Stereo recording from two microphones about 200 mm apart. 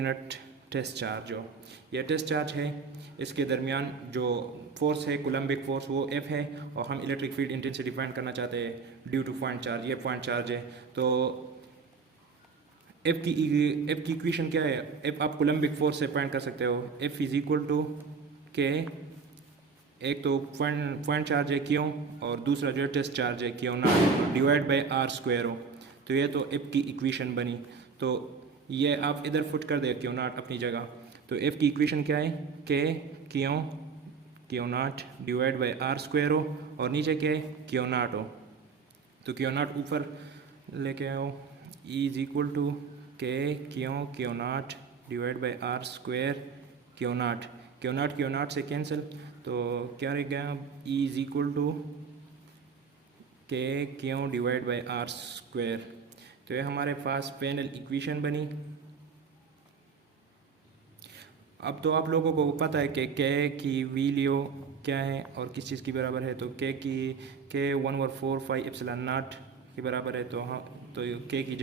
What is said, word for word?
Minute test charge हो, यह test charge है, इसके दरमियान जो फोर्स है कूलम्बिक फोर्स वो एफ है, और हम इलेक्ट्रिक फील्ड इंटेंसिटी फाइंड करना चाहते हैं ड्यू टू पॉइंट चार्ज, ये पॉइंट चार्ज है। तो एफ की एफ की इक्वेशन क्या है, एफ आप कूलम्बिक फोर्स से फाइंड कर सकते हो, एफ इज इक्वल टू के, एक तो पॉइंट पॉइंट चार्ज है क्यों, और दूसरा जो है टेस्ट चार्ज है क्यों ना, डिवाइड बाई आर स्क्वायर हो। तो ये तो एफ की इक्वेशन बनी, तो ये आप इधर फुट कर दे क्यों नॉट अपनी जगह। तो एफ की इक्वेशन क्या है, के क्यों क्यों not divide by are square हो, और नीचे क्या है क्यों नॉट हो। तो क्यों नॉट ऊपर लेके आओ, ई इज इक्वल टू के क्यों क्यों not divide by are square क्यों नॉट, क्यों नॉट क्यों नॉट से कैंसिल, तो क्या रह गया, ई इज इक्वल टू के क्यों डिवाइड बाई आर स्क्वायर। तो ये हमारे पास पैनल इक्वेशन बनी। अब तो आप लोगों को पता है कि के की वैल्यू क्या है और किस चीज़ की बराबर है। तो के की के one over four five epsilon not के बराबर है। तो हाँ, तो के की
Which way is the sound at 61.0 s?
60° right (ahead or behind).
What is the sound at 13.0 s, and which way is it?
A man's voice, 60° right (ahead or behind).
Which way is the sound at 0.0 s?
55° right (ahead or behind).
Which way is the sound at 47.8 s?
60° right (ahead or behind).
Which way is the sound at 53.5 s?
60° right (ahead or behind).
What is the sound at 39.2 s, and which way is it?
A man's voice, 55° right (ahead or behind).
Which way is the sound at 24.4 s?
60° right (ahead or behind).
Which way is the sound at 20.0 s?
60° right (ahead or behind).